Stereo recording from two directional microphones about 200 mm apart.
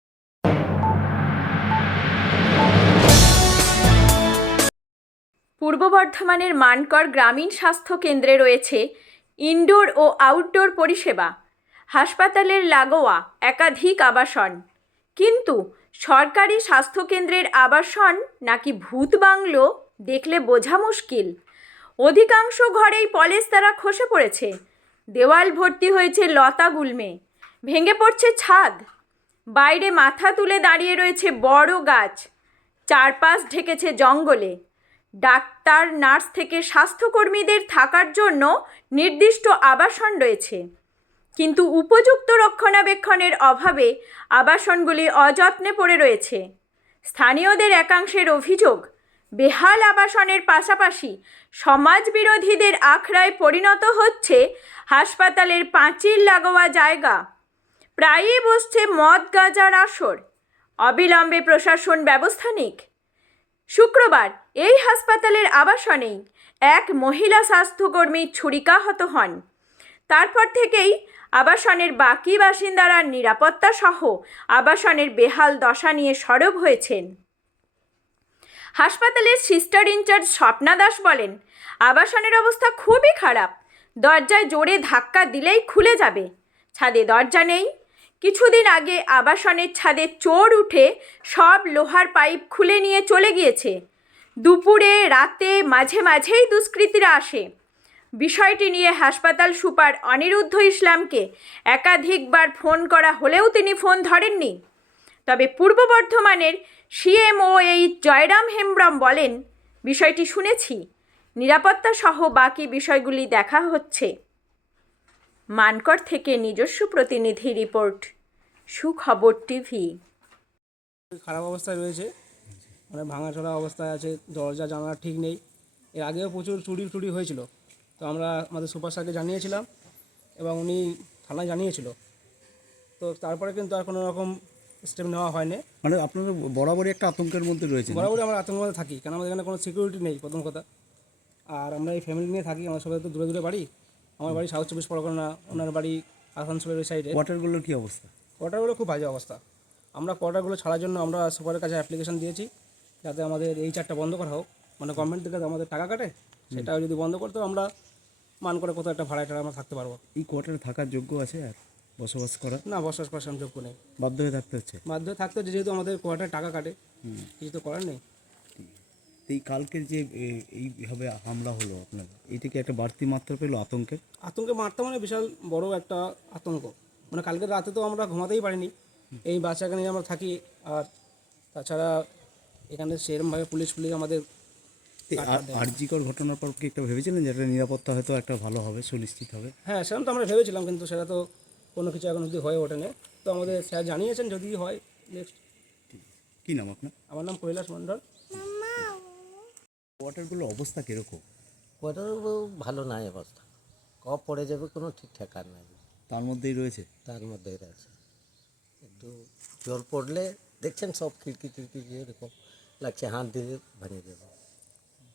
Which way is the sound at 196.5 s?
65° left (ahead or behind).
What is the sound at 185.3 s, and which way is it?
Speech, 65° left (ahead or behind).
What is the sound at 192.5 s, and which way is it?
Speech, 15° left (ahead or behind).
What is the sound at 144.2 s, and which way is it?
Speech, 30° left (ahead or behind).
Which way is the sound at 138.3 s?
25° left (ahead or behind).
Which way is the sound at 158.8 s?
25° left (ahead or behind).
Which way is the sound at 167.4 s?
5° left (ahead or behind).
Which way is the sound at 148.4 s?
10° left (ahead or behind).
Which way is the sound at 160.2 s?
60° left (ahead or behind).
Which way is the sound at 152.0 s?
25° left (ahead or behind).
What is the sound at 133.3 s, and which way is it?
Speech, 10° left (ahead or behind).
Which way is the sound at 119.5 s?
10° right (ahead or behind).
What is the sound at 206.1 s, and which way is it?
A man's voice, 55° left (ahead or behind).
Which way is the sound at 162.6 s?
25° left (ahead or behind).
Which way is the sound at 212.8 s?
20° left (ahead or behind).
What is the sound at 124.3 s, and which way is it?
Speech, 5° left (ahead or behind).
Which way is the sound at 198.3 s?
35° left (ahead or behind).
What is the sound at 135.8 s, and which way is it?
Speech, 55° left (ahead or behind).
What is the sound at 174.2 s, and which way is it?
A man's voice, 25° left (ahead or behind).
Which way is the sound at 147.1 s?
60° left (ahead or behind).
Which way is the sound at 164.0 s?
60° left (ahead or behind).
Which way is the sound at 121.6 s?
25° left (ahead or behind).